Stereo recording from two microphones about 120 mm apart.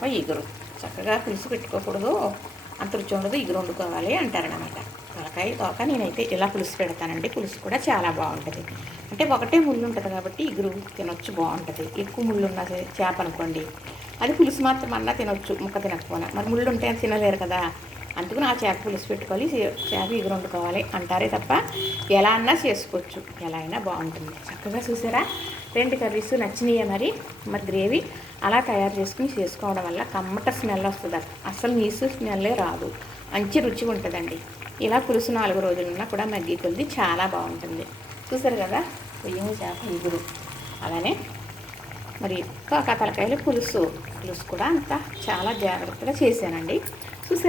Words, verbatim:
ఇగురు చక్కగా పులుసు పెట్టుకోకూడదు, అంత రుచి ఉండదు, ఇగురు వండుకోవాలి అంటారనమాట. తలకాయ తోక నేనైతే ఇలా పులుసు పెడతానండి. పులుసు కూడా చాలా బాగుంటుంది. అంటే ఒకటే ముళ్ళు ఉంటుంది కాబట్టి ఇగురు తినొచ్చు, బాగుంటుంది. ఎక్కువ ముళ్ళు ఉన్న చేప అనుకోండి అది పులుసు మాత్రం అన్నా తినొచ్చు, ముక్క తినకపోయినా. మరి ముళ్ళు ఉంటే తినలేరు కదా, అందుకని ఆ చేప పులుసు పెట్టుకోవాలి, చేప ఇగురు వండుకోవాలి అంటారే తప్ప ఎలా అన్నా చేసుకోవచ్చు, ఎలా అయినా బాగుంటుంది. చక్కగా చూసారా, రెండు కర్రీస్ నచ్చినాయే. మరి మరి గ్రేవీ అలా తయారు చేసుకుని చేసుకోవడం వల్ల కమ్మట స్మెల్ వస్తుంది, అసలు నీసు స్మెల్లే రాదు, మంచి రుచి ఉంటుందండి. ఇలా పులుసు నాలుగు రోజులున్నా కూడా మగ్గి కొద్ది చాలా బాగుంటుంది. చూసారు కదా, పొయ్యి చేప ఇగురు, అలానే మరి తోక తలకాయలు పులుసు పులుసు కూడా అంతా చాలా జాగ్రత్తగా చేశానండి. చూసారు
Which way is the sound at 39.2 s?
15° left (ahead or behind).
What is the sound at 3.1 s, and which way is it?
A woman's voice, centre (ahead or behind).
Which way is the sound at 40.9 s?
10° left (ahead or behind).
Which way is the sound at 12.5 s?
Centre (ahead or behind).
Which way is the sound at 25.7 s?
20° left (ahead or behind).